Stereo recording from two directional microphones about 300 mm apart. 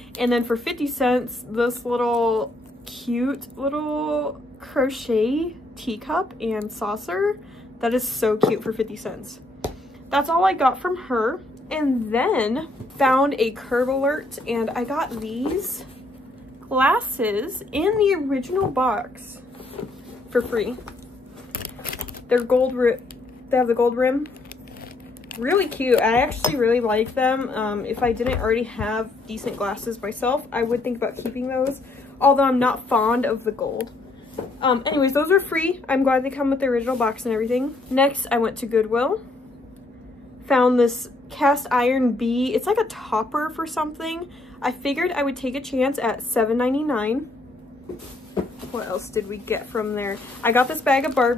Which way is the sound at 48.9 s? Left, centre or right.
Centre.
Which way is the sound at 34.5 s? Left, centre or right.
Centre.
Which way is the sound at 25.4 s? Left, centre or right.
Centre.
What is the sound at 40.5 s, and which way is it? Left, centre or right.
A woman's voice, centre.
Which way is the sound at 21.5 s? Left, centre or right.
Left.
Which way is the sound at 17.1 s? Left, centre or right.
Centre.